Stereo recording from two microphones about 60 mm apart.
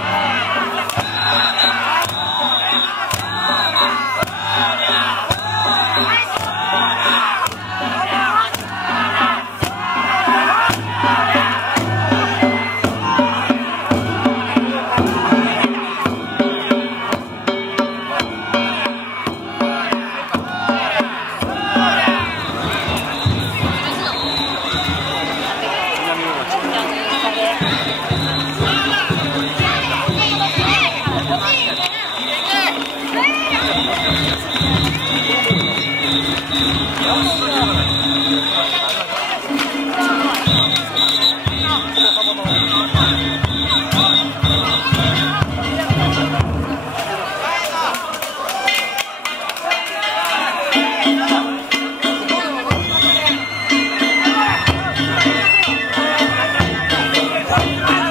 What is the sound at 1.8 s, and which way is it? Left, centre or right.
Music, left.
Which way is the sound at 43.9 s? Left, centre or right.
Centre.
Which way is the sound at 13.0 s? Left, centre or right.
Left.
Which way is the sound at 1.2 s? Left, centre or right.
Left.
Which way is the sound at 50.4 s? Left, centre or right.
Centre.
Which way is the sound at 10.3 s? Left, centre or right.
Left.